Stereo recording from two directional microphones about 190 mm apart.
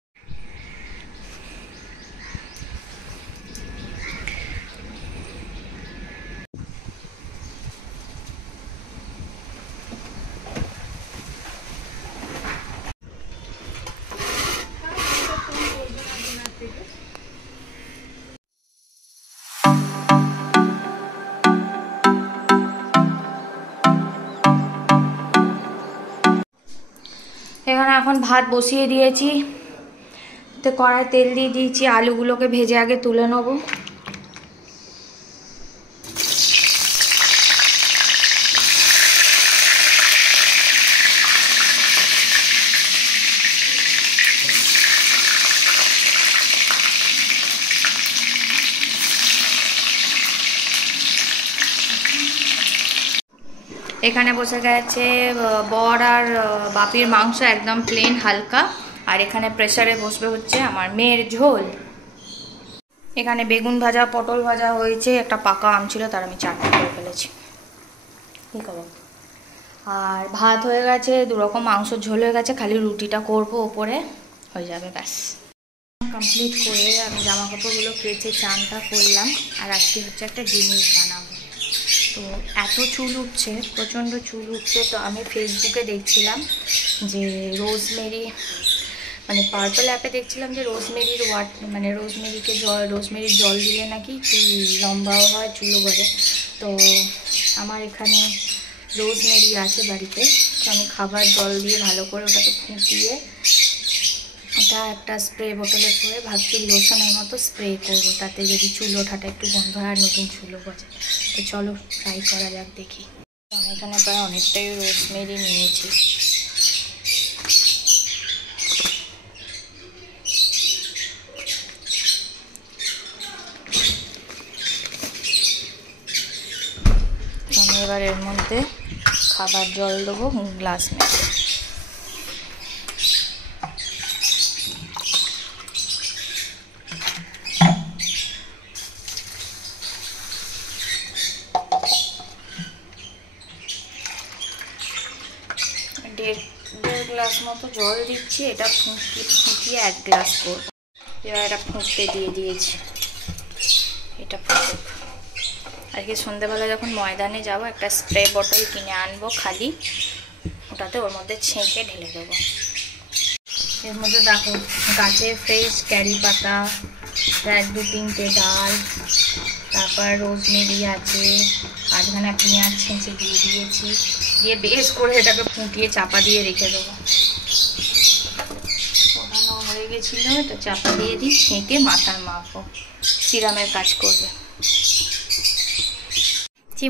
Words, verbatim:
এখানে এখন ভাত বসিয়ে দিয়েছি, তো কড়াই তেল দিয়ে দিয়েছি, আলুগুলোকে ভেজে আগে তুলে নেব। এখানে বসে গেছে বর আর বাপির মাংস, একদম প্লেন হালকা, আর এখানে প্রেসারে বসবে হচ্ছে আমার মেয়ের ঝোল। এখানে বেগুন ভাজা, পটল ভাজা হয়েছে, একটা পাকা আম ছিল তার আমি চাটনি করে ফেলেছি, ঠিক আছে। আর ভাত হয়ে গেছে, দুরকম মাংসর ঝোল হয়ে গেছে, খালি রুটিটা করবো ওপরে, হয়ে যাবে ব্যাস। কমপ্লিট করে আমি জামা কাপড়গুলো কেচে চানটা করলাম, আর আজকে হচ্ছে একটা জিনিস বানাবো। তো এত চুল উঠছে, প্রচণ্ড চুল উঠছে, তো আমি ফেসবুকে দেখছিলাম যে রোজমেরি, মানে পার্পল অ্যাপে দেখছিলাম যে রোজমেরির ওয়াট মানে রোজমেরিকে জল রোজমেরির জল দিলে নাকি চুল লম্বাও হয়, চুলও গড়ে। তো আমার এখানে রোজমেরি আছে বাড়িতে, তো আমি খাবার জল দিয়ে ভালো করে ওটাকে ফুটিয়ে ওটা একটা স্প্রে বোতলে করে ভাবছি লোশনের মতো স্প্রে করবো, তাতে যদি চুল ওঠাটা একটু বন্ধ হয় আর নতুন চুলও গজে। তো চলো ট্রাই করা যাক, দেখি। আমি এখানে প্রায় অনেকটাই রোজমেরি নিয়েছি। আমি এবার এর মধ্যে খাবার জল দেবো গ্লাস মেপে। দেড় দেড় গ্লাস মতো জল দিচ্ছি, এটা ফুটিয়ে ফুটিয়ে এক গ্লাস করব। এবার এটা ফুটতে দিয়ে দিয়েছি, এটা ফুটুক। আজকে সন্ধ্যেবেলা যখন ময়দানে যাব একটা স্প্রে বোতল কিনে আনবো খালি, ওটাতে ওর মধ্যে ছেঁকে ঢেলে দেবো। এর মধ্যে দেখো গাছের ফ্রেশ ক্যারি পাতা, এক দু তিনটে ডাল, তারপর রোজমেরি আছে, আধখানা পেঁয়াজ ছেঁচে দিয়ে দিয়েছি, দিয়ে বেশ করে এটাকে ফুটিয়ে চাপা দিয়ে রেখে দেবো। ফোটানো হয়ে গেছিলো, এটা চাপা দিয়ে দিই, ছেঁকে মাথায় মাখবো, সিরামের কাজ করবে।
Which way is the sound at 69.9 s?
15° right (ahead or behind).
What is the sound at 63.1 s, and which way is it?
A woman's voice, centre (ahead or behind).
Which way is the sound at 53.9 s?
Centre (ahead or behind).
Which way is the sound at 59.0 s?
10° right (ahead or behind).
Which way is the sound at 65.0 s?
Centre (ahead or behind).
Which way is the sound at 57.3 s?
Centre (ahead or behind).